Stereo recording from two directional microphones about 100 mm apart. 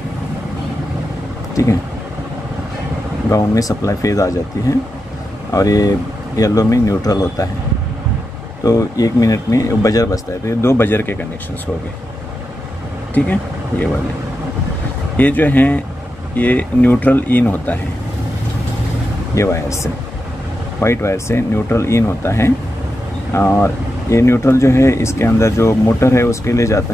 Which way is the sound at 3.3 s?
35° left (ahead or behind).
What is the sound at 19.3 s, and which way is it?
Speech, 30° left (ahead or behind).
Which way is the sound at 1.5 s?
30° left (ahead or behind).